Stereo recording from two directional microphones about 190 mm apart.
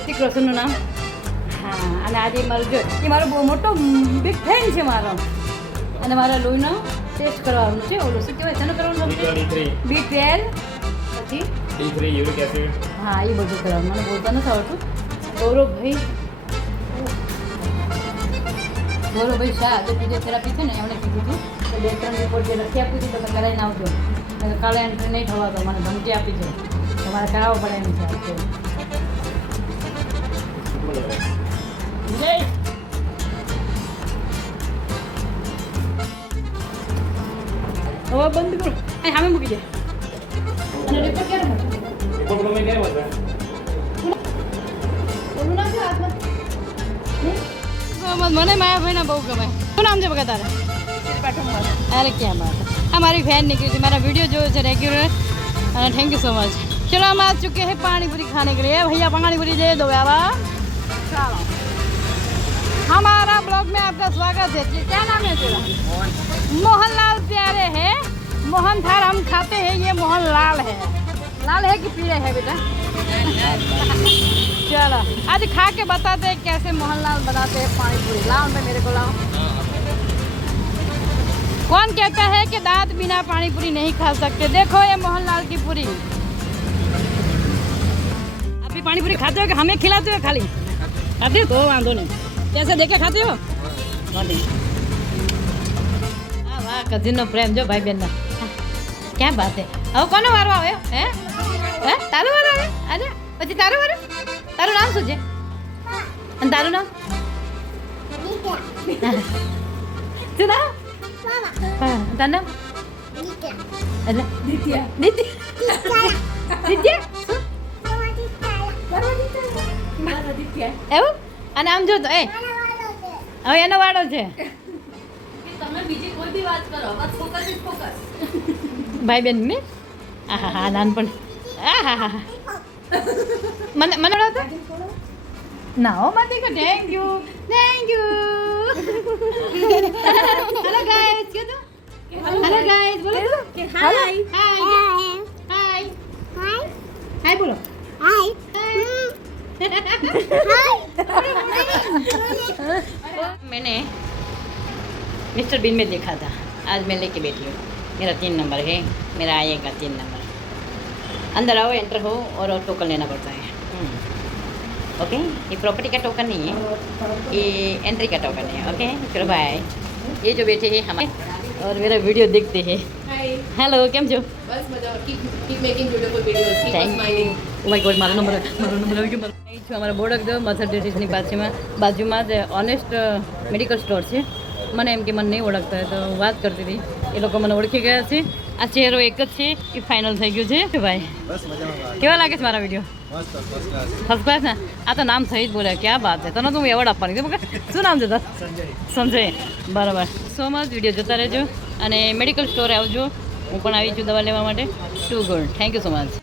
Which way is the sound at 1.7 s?
Centre (ahead or behind).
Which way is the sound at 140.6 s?
40° left (ahead or behind).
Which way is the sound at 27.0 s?
Centre (ahead or behind).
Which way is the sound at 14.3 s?
15° right (ahead or behind).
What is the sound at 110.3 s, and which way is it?
Speech, 10° left (ahead or behind).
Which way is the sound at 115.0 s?
Centre (ahead or behind).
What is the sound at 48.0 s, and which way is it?
Speech, 5° right (ahead or behind).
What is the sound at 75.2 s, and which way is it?
Speech, 5° left (ahead or behind).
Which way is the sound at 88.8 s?
15° right (ahead or behind).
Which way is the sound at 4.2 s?
15° right (ahead or behind).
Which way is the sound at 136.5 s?
35° left (ahead or behind).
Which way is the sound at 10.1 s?
10° right (ahead or behind).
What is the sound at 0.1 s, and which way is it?
Music, centre (ahead or behind).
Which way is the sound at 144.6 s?
30° right (ahead or behind).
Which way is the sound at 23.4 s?
20° right (ahead or behind).